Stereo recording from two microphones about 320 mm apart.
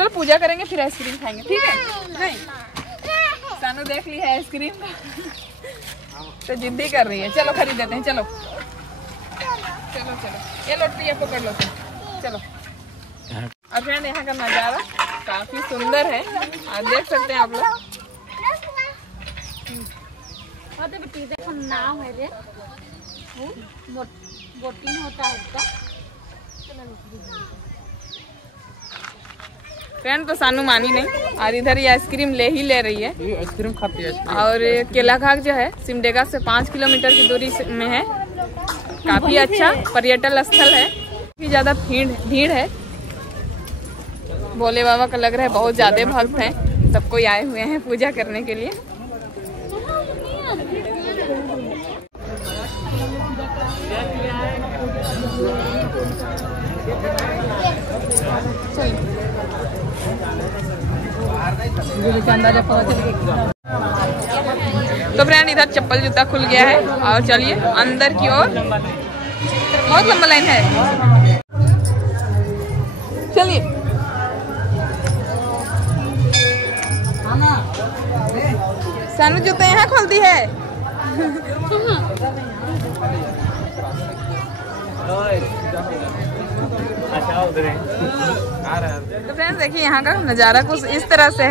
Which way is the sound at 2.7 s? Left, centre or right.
Centre.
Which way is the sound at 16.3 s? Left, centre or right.
Centre.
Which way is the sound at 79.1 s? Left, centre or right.
Centre.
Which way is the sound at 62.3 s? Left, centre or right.
Right.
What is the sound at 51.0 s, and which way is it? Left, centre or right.
Chatter, left.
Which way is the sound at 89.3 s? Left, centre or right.
Centre.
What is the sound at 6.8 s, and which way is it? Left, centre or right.
Speech, centre.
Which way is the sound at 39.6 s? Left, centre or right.
Centre.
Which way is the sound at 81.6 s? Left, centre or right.
Centre.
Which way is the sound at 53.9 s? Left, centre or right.
Centre.